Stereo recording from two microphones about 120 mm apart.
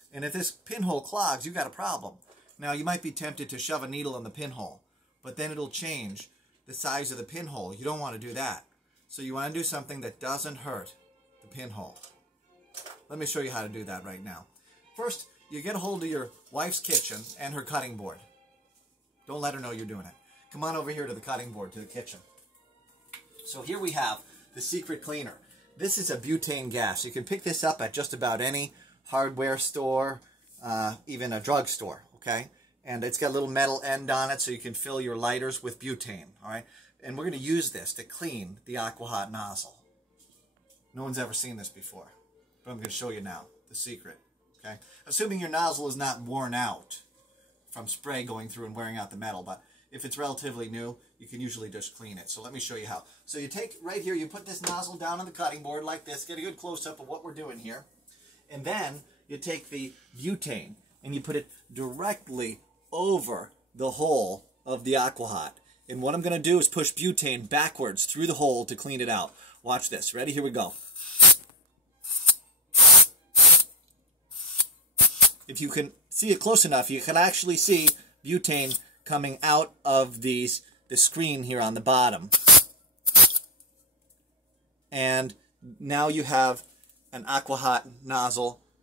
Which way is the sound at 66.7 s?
60° right (ahead or behind).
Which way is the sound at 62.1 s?
55° right (ahead or behind).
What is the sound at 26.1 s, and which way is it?
Speech, 25° right (ahead or behind).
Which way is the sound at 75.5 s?
55° right (ahead or behind).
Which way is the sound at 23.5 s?
Centre (ahead or behind).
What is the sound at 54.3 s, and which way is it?
Speech, 15° left (ahead or behind).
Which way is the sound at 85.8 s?
25° right (ahead or behind).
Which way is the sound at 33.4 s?
15° right (ahead or behind).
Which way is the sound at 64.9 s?
80° right.